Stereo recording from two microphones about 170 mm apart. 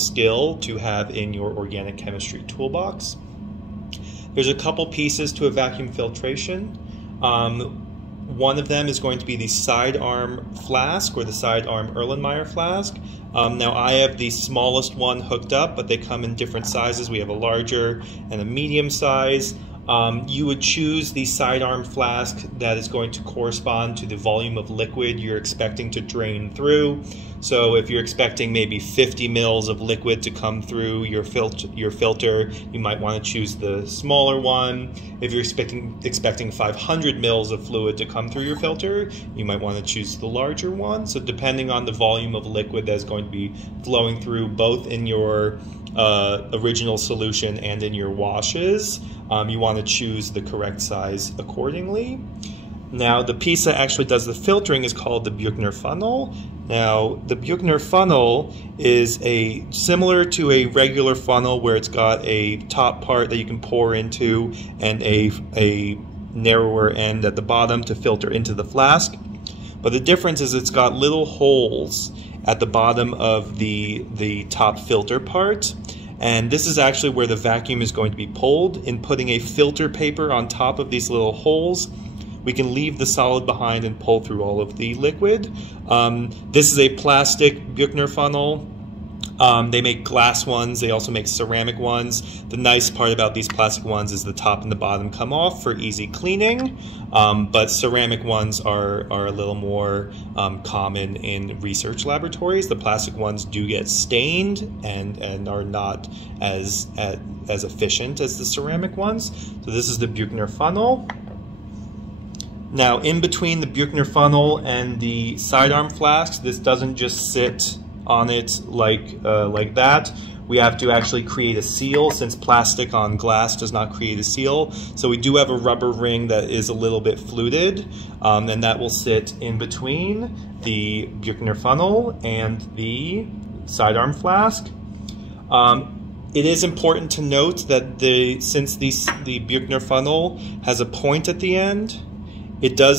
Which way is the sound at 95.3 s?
35° right (ahead or behind).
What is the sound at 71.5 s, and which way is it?
A man's voice, 35° right (ahead or behind).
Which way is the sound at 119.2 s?
35° right (ahead or behind).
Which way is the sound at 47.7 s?
45° right (ahead or behind).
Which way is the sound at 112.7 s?
35° right (ahead or behind).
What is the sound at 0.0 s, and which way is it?
Speech, 40° right (ahead or behind).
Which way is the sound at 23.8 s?
40° right (ahead or behind).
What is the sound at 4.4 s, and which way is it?
Speech, 40° right (ahead or behind).